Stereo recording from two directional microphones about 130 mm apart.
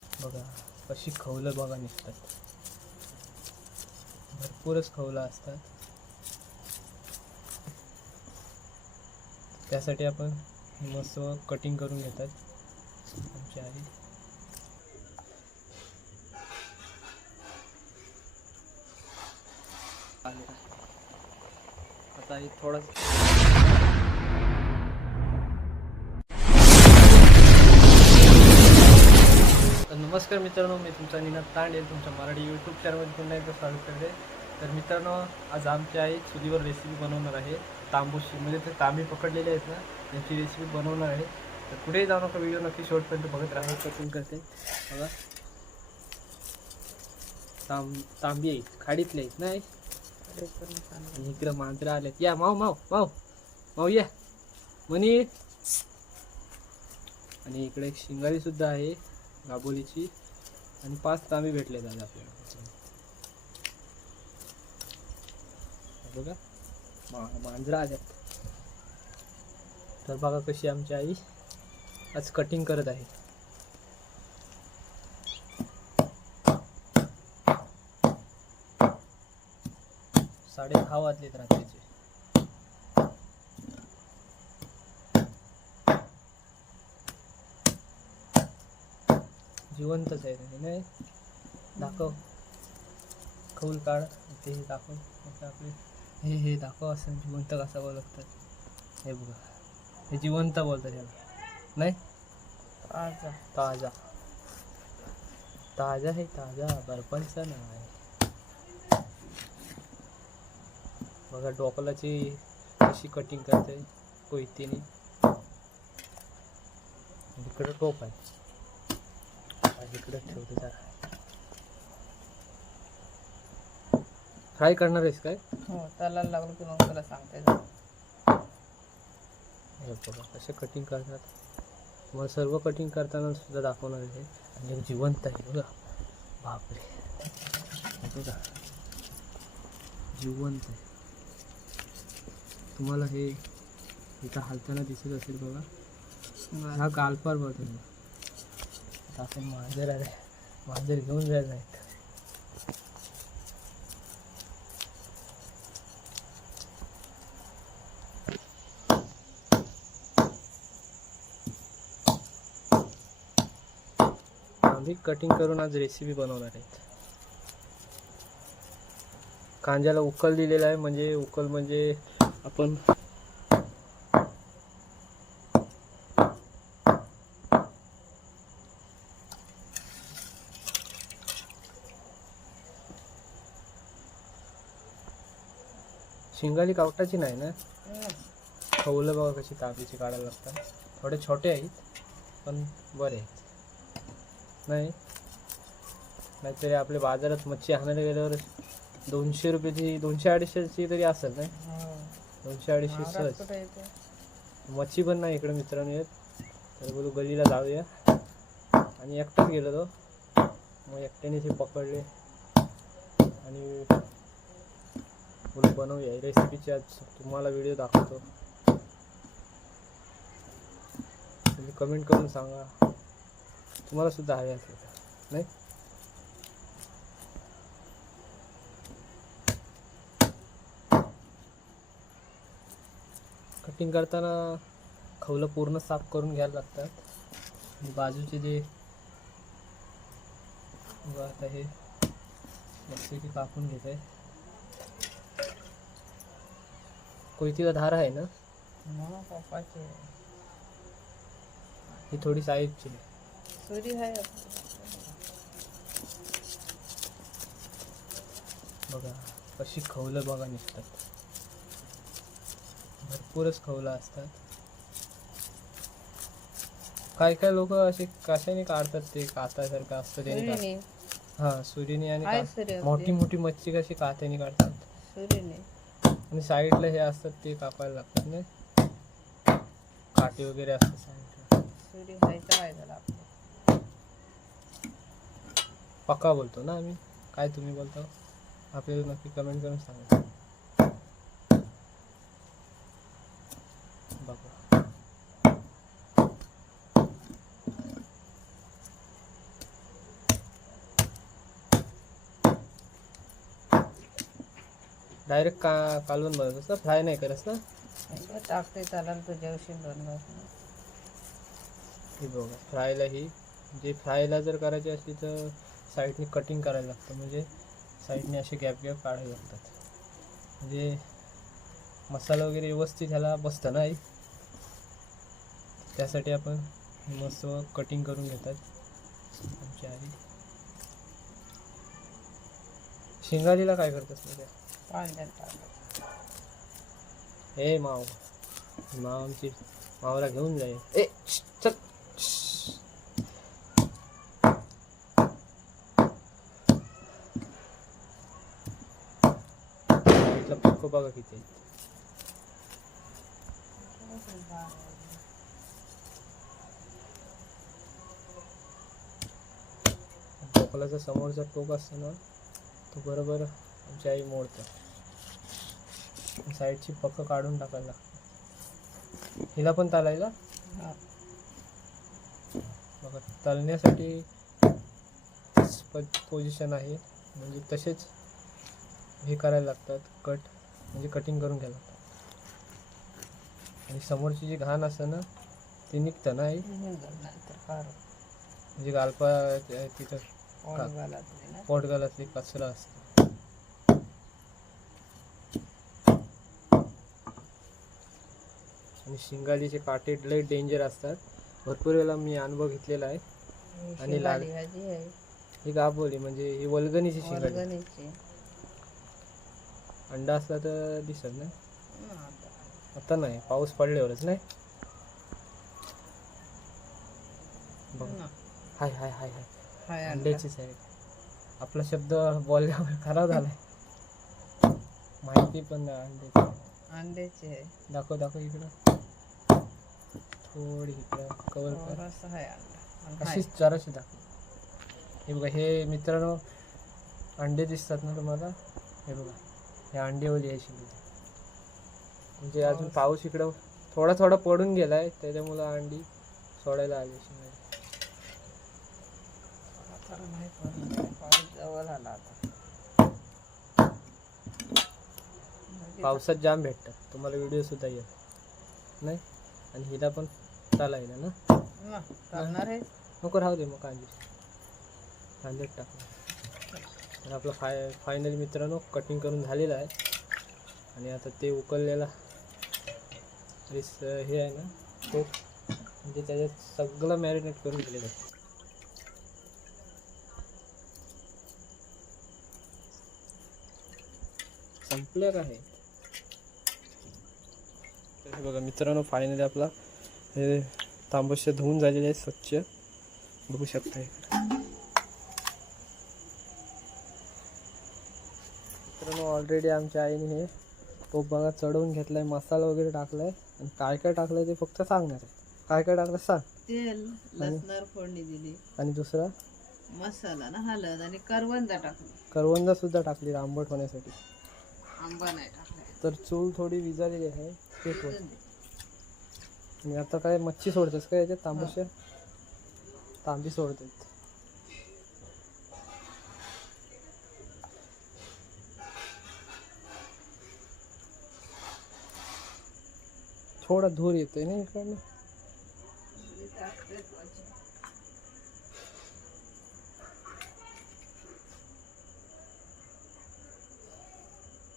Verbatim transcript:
बघा कशी खवलं बघा निघतात, भरपूरच खवलं असतात. त्यासाठी आपण मस्त कटिंग करून घेतात आमची आई. आता हे थोडंसं नमस्कार मित्रांनो, मी तुमचा निनाद तांडे तुमच्या मराठी यूट्यूब चॅनलमध्ये पुन्हा एकदा स्वागत करते. तर मित्रांनो, आज आमची आई चुलीवर रेसिपी बनवणार आहे. तांबूशी म्हणजे ते तांबे पकडलेले आहेत ना, त्यांची रेसिपी बनवणार आहे. तर कुठेही जाऊ नका, व्हिडिओ नक्की शेवटपर्यंत बघत राहा. कटिंग करते बघा, तांब तांबी आहेत, खाडीतले आहेत नाही. आणि इकडं मांजरं आलेत. या माव माव माव माव या मनी. आणि इकडे एक शिंगारी सुद्धा आहे गाबोलीची. आणि पाच तांबे भेटले दादा आपल्याला बघा. मा मांजरं आल्यात. तर बघा कशी आमची आई आज कटिंग करत आहे. साडे दहा वाजलेत रात्रीचे. जिवंतच आहे नाही. दाखव खौल काढ ते हे दाखव. आपले हे हे दाखव असं जिवंत कसा बोलतात. हे बघा, हे जिवंत बोलतात याला नाही. ताजा ताजा ताजा हे ताजा बर्फांचा नाही. बघा डोकलाची कशी कटिंग करते कोयतीने. इकडं टोप आहे, इकडं ठेवते जरा. फ्राय करणार आहेस काय? हो, त्याला लागलं की मग तुला सांगते. हे बघा कसे कटिंग करतात. मग सर्व कटिंग करताना सुद्धा दाखवणार आहे. आणि जिवंत आहे बघा. बापरे बघा, जिवंत आहे. तुम्हाला हे इथं हालताना दिसत असेल बघा. हा गालपार बघा. आता आपण मांजर आले, मांजर घेऊन जायला नाहीत. आम्ही कटिंग करून आज रेसिपी बनवणार आहेत. कांद्याला उकल दिलेला आहे. म्हणजे उकल म्हणजे आपण शिंगाली कावटाची नाही ना. खवलं बघा कशी तांबीची काढायला लागतात. थोडे छोटे आहेत पण बरे आहेत नाही. नाहीतरी आपल्या बाजारात मच्छी आणायला गेल्यावर दोनशे रुपयाची दोनशे अडीचशेची तरी असेल नाही. दोनशे अडीचशे सहज. मच्छी पण नाही इकडे मित्रांनो येत. तर बोलू गलीला जाऊया. आणि एकटाच गेलो तो. मग एकट्याने ते पकडले आणि बोलू बनवूया रेसिपीची. आज तुम्हाला व्हिडिओ दाखवतो. तुम्ही कमेंट करून सांगा तुम्हाला सुद्धा हवे असेल नाही. कटिंग करताना खवलं पूर्ण साफ करून घ्यायला लागतात. आणि बाजूचे जे आता हे मस्त की कापून घेत आहे. कोयतीला धार आहे ना ही थोडी साईजची सुरी आहे बघा. कशी खवलं बघा निघतात, भरपूरच खवलं असतात. काय काय लोक असे कशाने काढतात ते कातासारखं असतं त्याने. हा सुरीने. आणि मोठी मोठी मच्छी कशी कात्याने काढतात सुरीने. आणि साईडला हे असतात ते कापायला लागतात नाही. काटे वगैरे असतात साईडला. सुरी काय झाला पक्का बोलतो ना आम्ही. काय तुम्ही बोलता आपल्याला नक्की कमेंट करून सांगा. बघा डायरेक्ट का कालवून बनवतोस ना, फ्राय नाही करस ना? टाकते चालेल तुझ्या उशीर बनवा. ही बघा फ्रायला ही जे फ्रायला जर करायची असली तर साईडने कटिंग करायला लागतं, म्हणजे साईडने असे गॅप गॅप काढावे लागतात, म्हणजे मसाला वगैरे व्यवस्थित ह्याला बसतं ना. त्यासाठी आपण मस्त कटिंग करून घेतात आमची आई. शिंगालीला काय करतस म्हणजे हे माव माव आमची मावला घेऊन जाईल. ए चल पिको बघा किती. ढोकळाचा समोरचा टोक असतो ना तो बरोबर आमची आई मोडते. साईडची पक्क काढून टाकायला लागते. हिला पण तळायला बघा, तळण्यासाठी पोझिशन आहे, म्हणजे तसेच हे करायला लागतात, कट म्हणजे कटिंग करून घ्यायला लागतात. आणि समोरची जी घाण असतं ना ती निघतं ना, म्हणजे गालपा तिथं पोट घालातली कचरा असतो. आणि शिंगालीचे काटे लय डेंजर असतात, भरपूर वेळेला मी अनुभव घेतलेला आहे. आणि लाग ही गाबोली म्हणजे ही वल्गणीची शिंगाली. अंडा असला तर दिसत नाही, आता नाही, पाऊस पडल्यावरच नाही. बघा हाय हाय हाय हाय अंड्याची साईड. आपला शब्द बोलल्यावर खराब झालाय, माहिती पण नाही अंड्याची. अंड्याची आहे, दाखव दाखव इकडं थोडी इकडं कवर कर, अशीच जराशी दाखव. हे बघा हे मित्रांनो अंडे दिसतात ना तुम्हाला, हे बघा हे अंडेवली आहे शिंगाली. म्हणजे अजून पाऊस इकडं थोडा थोडा पडून गेलाय, त्याच्यामुळं अंडी सोडायला आली शिंगाली. पावसात जाम भेटतात, तुम्हाला व्हिडिओ सुद्धा येत नाही. आणि हिला पण चालायला ना चालणार आहे, नको राहू दे मग कांदे कांद्यात टाकून. तर आपला फाय फायनली मित्रांनो कटिंग करून झालेला आहे. आणि आता ते उकळलेला रिस हे आहे ना तो, म्हणजे त्याच्यात सगळं मॅरिनेट करून दिलेलं आहे. संपलं का आहे. तर बघा मित्रांनो फायनली आपला हे तांबूस धुवून झालेले आहे स्वच्छ, बघू शकता इकडे. मित्रांनो ऑलरेडी आमच्या आईने हे टोप बघा चढवून घेतलाय, मसाला वगैरे टाकलाय. आणि काय काय टाकलंय ते फक्त सांगणार आहे. काय काय टाकलं सांग. तेल, लसणार फोडणी दिली, आणि दुसरा मसाला ना हळद आणि करवंद टाकली. करवंद सुद्धा टाकली आंबट होण्यासाठी. आंबा नाही टाकलाय तर चूल थोडी विजारलेली आहे ते पण. आणि आता काय मच्छी सोडतेस का याच्यात? तांबूस तांबी सोडते. थोडा धूर येतोय ना इकडनं.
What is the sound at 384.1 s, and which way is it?
Speech, 20° left (ahead or behind).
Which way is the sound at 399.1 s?
25° left (ahead or behind).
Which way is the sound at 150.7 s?
30° left (ahead or behind).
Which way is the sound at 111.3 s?
20° left (ahead or behind).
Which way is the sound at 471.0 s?
25° left (ahead or behind).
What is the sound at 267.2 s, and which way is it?
Speech, 25° left (ahead or behind).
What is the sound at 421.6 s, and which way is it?
Speech, 15° left (ahead or behind).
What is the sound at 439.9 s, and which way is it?
Speech, 20° left (ahead or behind).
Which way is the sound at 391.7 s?
30° left (ahead or behind).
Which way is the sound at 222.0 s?
20° left (ahead or behind).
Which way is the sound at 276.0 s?
20° left (ahead or behind).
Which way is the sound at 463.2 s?
25° left (ahead or behind).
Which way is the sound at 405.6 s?
20° left (ahead or behind).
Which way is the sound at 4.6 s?
25° left (ahead or behind).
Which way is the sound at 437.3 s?
15° left (ahead or behind).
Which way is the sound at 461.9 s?
Centre (ahead or behind).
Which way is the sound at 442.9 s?
20° left (ahead or behind).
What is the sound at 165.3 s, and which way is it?
Speech, 25° left (ahead or behind).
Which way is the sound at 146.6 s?
25° left (ahead or behind).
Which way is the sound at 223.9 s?
25° left (ahead or behind).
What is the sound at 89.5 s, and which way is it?
Speech, 25° left (ahead or behind).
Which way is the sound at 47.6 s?
25° left (ahead or behind).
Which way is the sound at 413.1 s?
20° left (ahead or behind).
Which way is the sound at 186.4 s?
30° left (ahead or behind).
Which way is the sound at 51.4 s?
30° left (ahead or behind).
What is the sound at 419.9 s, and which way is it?
Speech, 5° left (ahead or behind).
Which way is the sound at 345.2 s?
15° left (ahead or behind).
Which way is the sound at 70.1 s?
20° left (ahead or behind).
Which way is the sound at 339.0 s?
30° left (ahead or behind).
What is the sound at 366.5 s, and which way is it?
Speech, 25° left (ahead or behind).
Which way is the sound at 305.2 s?
25° left (ahead or behind).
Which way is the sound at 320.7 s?
30° left (ahead or behind).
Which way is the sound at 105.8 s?
20° left (ahead or behind).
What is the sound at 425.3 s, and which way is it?
A man's voice, 25° left (ahead or behind).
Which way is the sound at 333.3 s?
30° left (ahead or behind).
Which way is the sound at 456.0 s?
20° left (ahead or behind).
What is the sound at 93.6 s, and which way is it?
Speech, 25° left (ahead or behind).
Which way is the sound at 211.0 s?
25° left (ahead or behind).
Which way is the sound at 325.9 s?
25° left (ahead or behind).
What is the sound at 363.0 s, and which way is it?
Speech, 20° left (ahead or behind).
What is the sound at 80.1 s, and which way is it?
Chopping, 25° left (ahead or behind).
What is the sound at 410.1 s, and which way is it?
A man's voice, 20° left (ahead or behind).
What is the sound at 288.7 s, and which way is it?
Speech, 25° left (ahead or behind).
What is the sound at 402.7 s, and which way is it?
A man's voice, 25° left (ahead or behind).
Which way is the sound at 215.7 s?
15° left (ahead or behind).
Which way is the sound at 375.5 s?
20° left (ahead or behind).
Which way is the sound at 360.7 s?
25° left (ahead or behind).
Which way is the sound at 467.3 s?
15° left (ahead or behind).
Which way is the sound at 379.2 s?
25° left (ahead or behind).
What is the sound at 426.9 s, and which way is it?
Speech, 10° right (ahead or behind).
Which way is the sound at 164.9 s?
30° left (ahead or behind).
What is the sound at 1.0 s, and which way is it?
Speech, 25° left (ahead or behind).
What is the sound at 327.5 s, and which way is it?
Speech, 30° left (ahead or behind).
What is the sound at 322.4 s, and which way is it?
Speech, 30° left (ahead or behind).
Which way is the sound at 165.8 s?
25° left (ahead or behind).